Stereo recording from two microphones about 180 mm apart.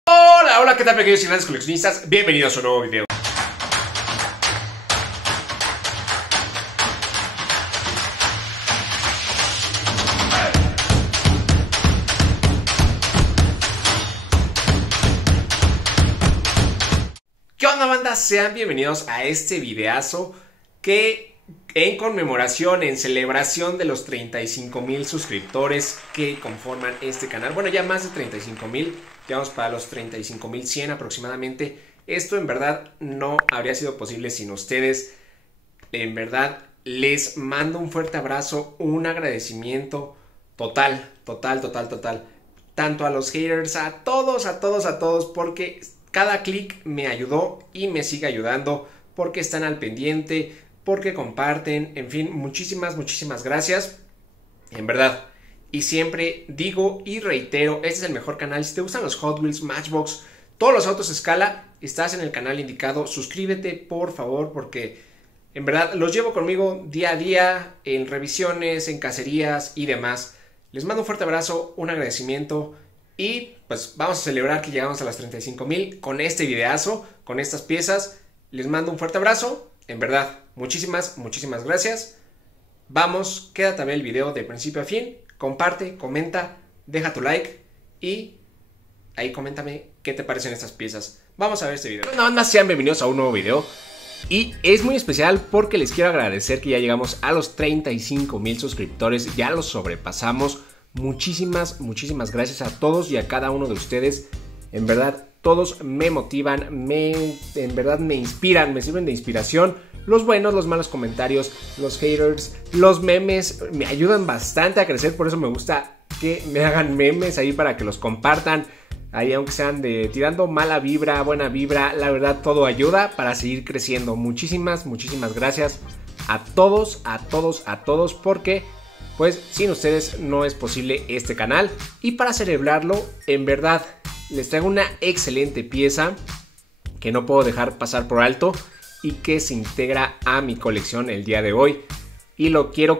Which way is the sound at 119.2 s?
10° right (ahead or behind).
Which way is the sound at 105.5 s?
5° right (ahead or behind).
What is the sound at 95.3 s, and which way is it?
Speech, centre (ahead or behind).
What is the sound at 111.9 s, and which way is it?
Speech, 20° right (ahead or behind).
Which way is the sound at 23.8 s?
Centre (ahead or behind).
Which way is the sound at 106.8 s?
15° right (ahead or behind).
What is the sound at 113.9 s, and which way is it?
Speech, 15° right (ahead or behind).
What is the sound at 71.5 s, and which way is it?
Speech, centre (ahead or behind).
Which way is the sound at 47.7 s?
5° right (ahead or behind).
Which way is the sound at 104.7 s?
20° right (ahead or behind).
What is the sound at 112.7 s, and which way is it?
Speech, centre (ahead or behind).